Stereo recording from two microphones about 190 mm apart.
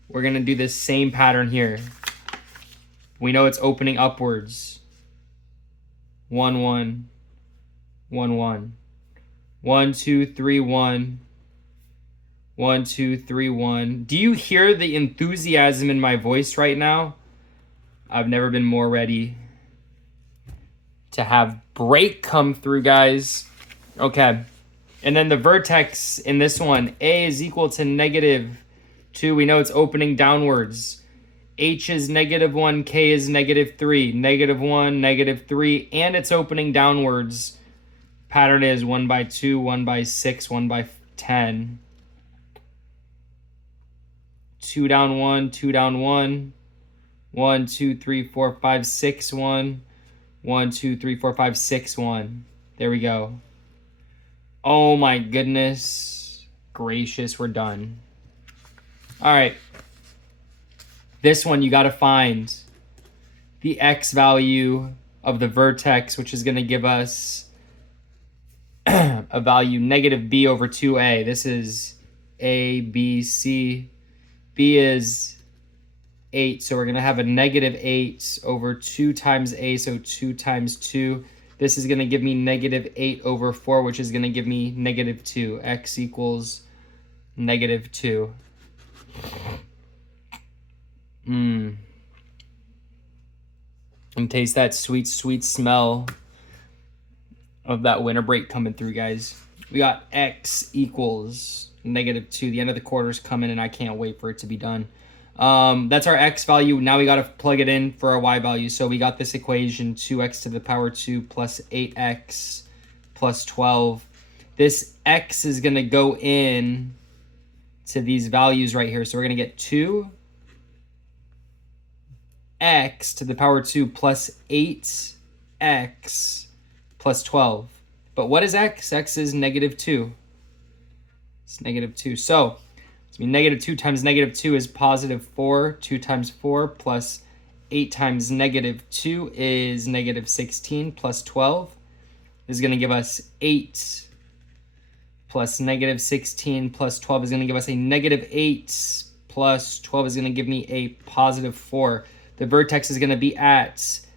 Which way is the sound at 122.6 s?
35° left (ahead or behind).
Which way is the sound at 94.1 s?
35° left (ahead or behind).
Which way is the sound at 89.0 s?
35° left (ahead or behind).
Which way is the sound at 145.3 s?
35° left (ahead or behind).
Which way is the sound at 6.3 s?
45° left (ahead or behind).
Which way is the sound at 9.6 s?
45° left (ahead or behind).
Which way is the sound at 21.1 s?
30° left (ahead or behind).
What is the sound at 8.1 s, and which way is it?
Speech, 45° left (ahead or behind).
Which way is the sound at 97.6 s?
35° left (ahead or behind).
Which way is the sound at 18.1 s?
45° left (ahead or behind).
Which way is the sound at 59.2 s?
35° left (ahead or behind).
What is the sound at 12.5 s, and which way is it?
Speech, 45° left (ahead or behind).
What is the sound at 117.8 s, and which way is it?
Speech, 40° left (ahead or behind).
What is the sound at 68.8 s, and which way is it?
Speech, 40° left (ahead or behind).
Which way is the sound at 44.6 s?
40° left (ahead or behind).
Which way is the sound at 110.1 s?
40° left (ahead or behind).